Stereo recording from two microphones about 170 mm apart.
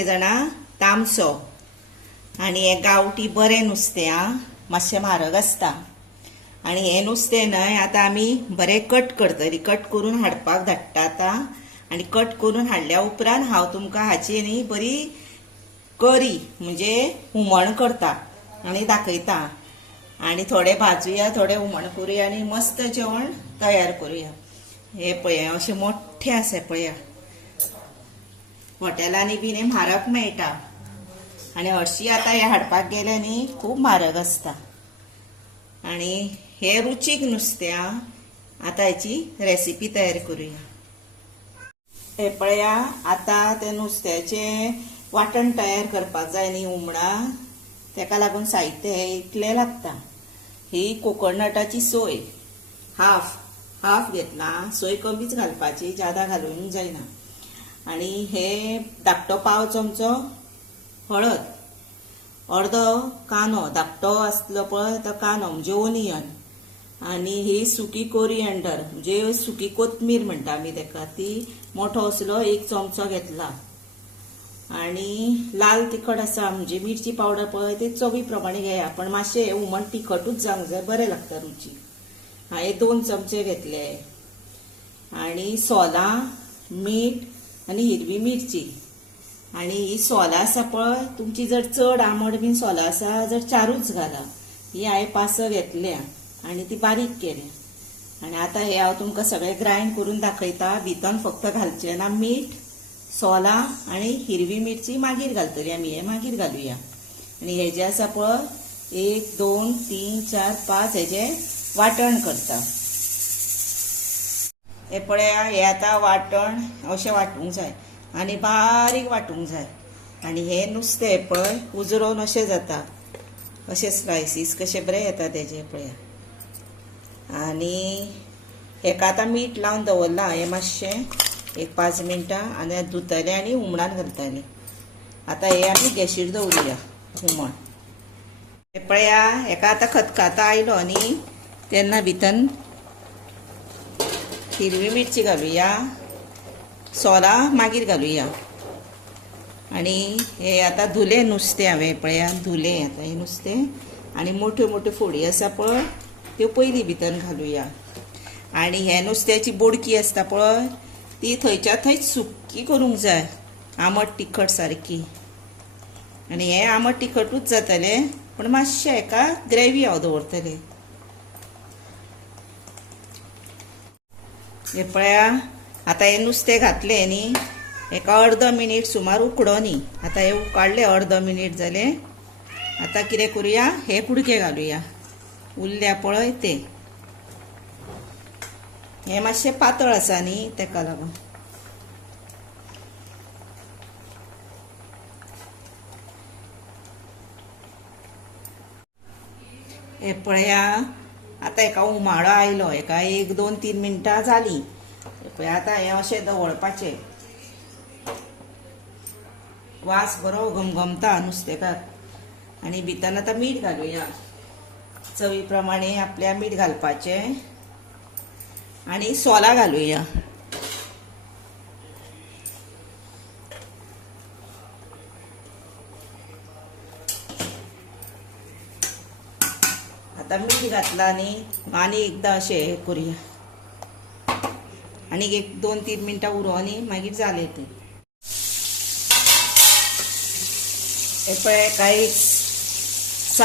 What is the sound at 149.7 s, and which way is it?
Speech, 60° left (ahead or behind).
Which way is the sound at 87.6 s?
30° left (ahead or behind).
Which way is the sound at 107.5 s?
40° left (ahead or behind).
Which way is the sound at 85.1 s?
35° left (ahead or behind).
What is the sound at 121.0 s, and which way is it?
Speech, 40° left (ahead or behind).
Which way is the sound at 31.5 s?
50° left (ahead or behind).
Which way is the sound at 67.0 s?
30° left (ahead or behind).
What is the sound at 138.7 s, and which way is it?
A woman's voice, 80° left.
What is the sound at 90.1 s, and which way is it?
A woman's voice, 40° left (ahead or behind).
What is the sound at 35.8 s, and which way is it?
A woman's voice, 50° left (ahead or behind).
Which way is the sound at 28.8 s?
55° left (ahead or behind).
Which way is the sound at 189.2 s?
65° left (ahead or behind).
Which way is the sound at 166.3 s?
65° left (ahead or behind).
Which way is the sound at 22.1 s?
50° left (ahead or behind).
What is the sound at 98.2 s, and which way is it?
A woman's voice, 35° left (ahead or behind).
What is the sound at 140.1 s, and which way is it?
A woman's voice, 70° left (ahead or behind).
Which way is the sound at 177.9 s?
65° left (ahead or behind).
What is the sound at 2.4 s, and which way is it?
A woman's voice, 45° left (ahead or behind).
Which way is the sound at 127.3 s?
35° left (ahead or behind).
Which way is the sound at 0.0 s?
45° left (ahead or behind).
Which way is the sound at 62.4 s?
40° left (ahead or behind).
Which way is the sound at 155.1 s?
55° left (ahead or behind).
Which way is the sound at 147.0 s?
65° left (ahead or behind).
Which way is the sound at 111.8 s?
45° left (ahead or behind).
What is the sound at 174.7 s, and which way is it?
A woman's voice, 70° left (ahead or behind).